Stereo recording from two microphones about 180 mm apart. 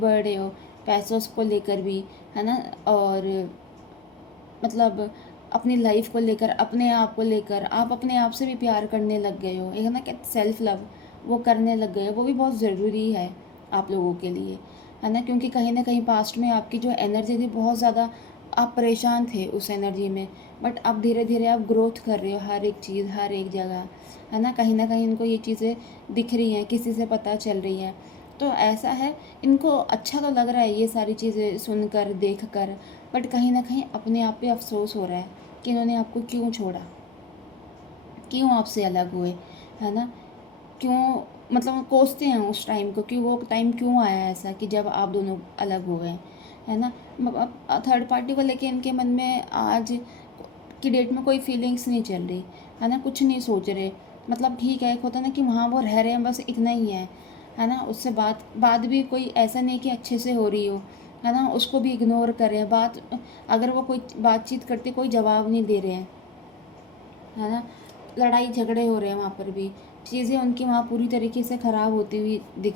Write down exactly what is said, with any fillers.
बढ़ रहे हो, पैसों को लेकर भी, है ना, और मतलब अपनी लाइफ को लेकर, अपने आप को लेकर आप अपने आप से भी प्यार करने लग गए हो, एक है ना कि सेल्फ लव वो करने लग गए हो। वो भी बहुत ज़रूरी है आप लोगों के लिए, है ना, क्योंकि कहीं ना कहीं पास्ट में आपकी जो एनर्जी थी बहुत ज़्यादा आप परेशान थे उस एनर्जी में, बट अब धीरे धीरे आप ग्रोथ कर रहे हो हर एक चीज़, हर एक जगह, है ना। कहीं ना कहीं इनको ये चीज़ें दिख रही हैं, किसी से पता चल रही हैं, तो ऐसा है इनको अच्छा तो लग रहा है ये सारी चीज़ें सुनकर, देख कर, बट कहीं ना कहीं अपने आप पे अफसोस हो रहा है कि इन्होंने आपको क्यों छोड़ा, क्यों आपसे अलग हुए, है ना, क्यों, मतलब कोसते हैं उस टाइम को कि वो टाइम क्यों आया ऐसा कि जब आप दोनों अलग हुए हैं, है ना। थर्ड पार्टी को लेके इनके मन में आज की डेट में कोई फीलिंग्स नहीं चल रही, है ना, कुछ नहीं सोच रहे, मतलब ठीक है, एक होता है ना कि वहाँ वो रह रहे हैं बस इतना ही है, है ना, उससे बात बात भी कोई ऐसा नहीं कि अच्छे से हो रही हो, है ना, उसको भी इग्नोर कर रहे हैं, बात अगर वो कोई बातचीत करते कोई जवाब नहीं दे रहे हैं, है ना, लड़ाई झगड़े हो रहे हैं वहाँ पर भी, चीज़ें उनकी वहाँ पूरी तरीके से ख़राब होती हुई दिख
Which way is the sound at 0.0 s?
65° left (ahead or behind).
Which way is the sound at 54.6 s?
60° left (ahead or behind).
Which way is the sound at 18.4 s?
60° left (ahead or behind).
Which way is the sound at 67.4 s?
65° left (ahead or behind).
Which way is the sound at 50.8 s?
65° left (ahead or behind).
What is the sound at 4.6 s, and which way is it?
Speech, 65° left (ahead or behind).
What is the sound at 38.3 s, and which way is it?
A woman's voice, 60° left (ahead or behind).